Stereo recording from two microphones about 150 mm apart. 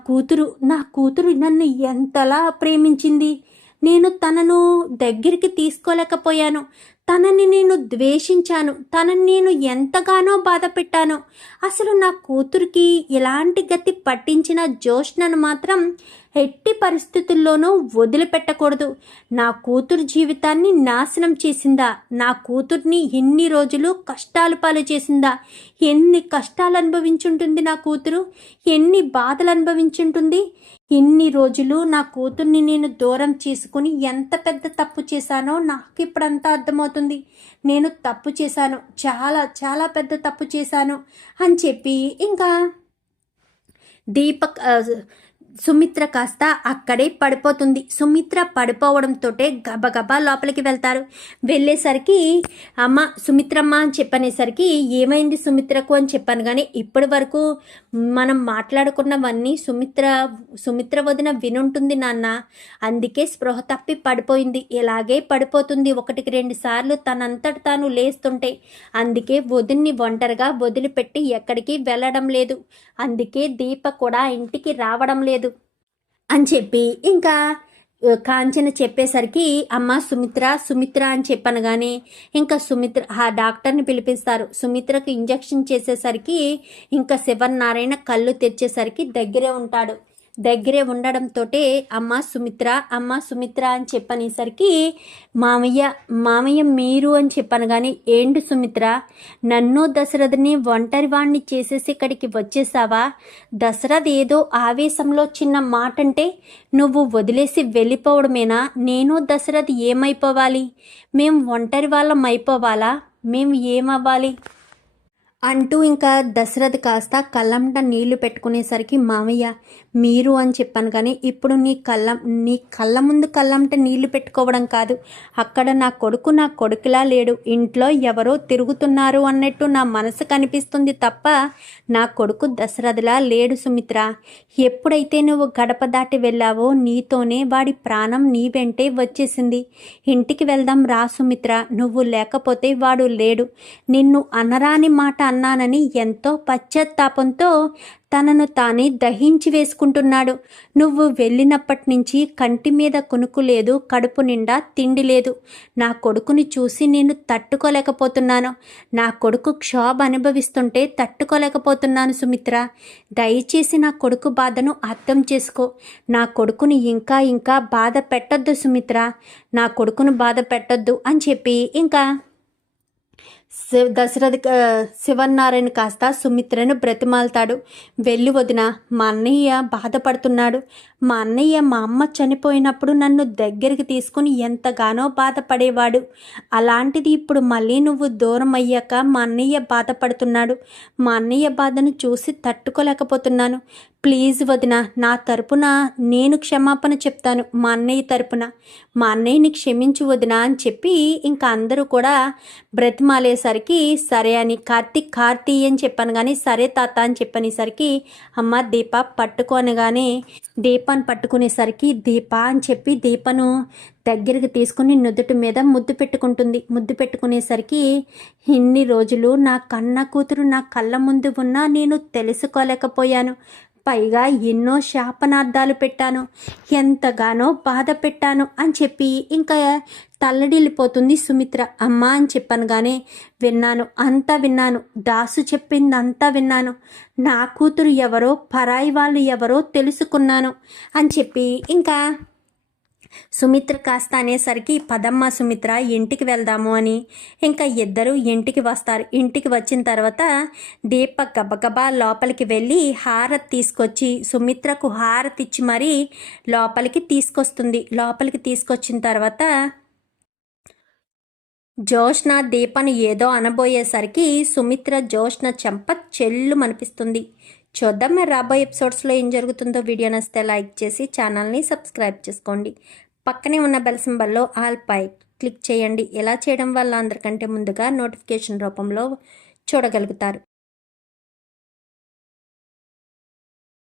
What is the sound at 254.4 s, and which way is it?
A woman's voice, 20° left (ahead or behind).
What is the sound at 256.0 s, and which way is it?
Speech, 35° right (ahead or behind).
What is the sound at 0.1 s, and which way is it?
Speech, 5° left (ahead or behind).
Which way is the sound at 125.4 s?
5° left (ahead or behind).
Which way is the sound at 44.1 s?
Centre (ahead or behind).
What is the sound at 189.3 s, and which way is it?
Speech, centre (ahead or behind).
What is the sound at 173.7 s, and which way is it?
A woman's voice, centre (ahead or behind).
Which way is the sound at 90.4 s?
5° left (ahead or behind).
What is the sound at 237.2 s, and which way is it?
A woman's voice, 25° left (ahead or behind).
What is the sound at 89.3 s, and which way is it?
A woman's voice, 35° left (ahead or behind).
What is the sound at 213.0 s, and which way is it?
A woman's voice, 25° left (ahead or behind).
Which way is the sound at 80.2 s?
15° left (ahead or behind).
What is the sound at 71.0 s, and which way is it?
A woman's voice, 5° left (ahead or behind).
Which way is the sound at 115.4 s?
30° left (ahead or behind).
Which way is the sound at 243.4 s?
35° left (ahead or behind).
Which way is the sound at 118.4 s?
20° left (ahead or behind).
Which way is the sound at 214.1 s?
20° left (ahead or behind).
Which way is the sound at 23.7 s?
5° left (ahead or behind).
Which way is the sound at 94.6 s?
Centre (ahead or behind).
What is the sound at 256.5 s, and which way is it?
Speech, 35° left (ahead or behind).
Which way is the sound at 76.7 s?
25° right (ahead or behind).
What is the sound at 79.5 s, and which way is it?
A woman's voice, centre (ahead or behind).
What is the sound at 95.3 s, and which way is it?
A woman's voice, centre (ahead or behind).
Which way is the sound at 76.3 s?
15° right (ahead or behind).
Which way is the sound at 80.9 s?
25° right (ahead or behind).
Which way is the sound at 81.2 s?
10° right (ahead or behind).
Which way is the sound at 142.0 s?
Centre (ahead or behind).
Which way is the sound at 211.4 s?
30° left (ahead or behind).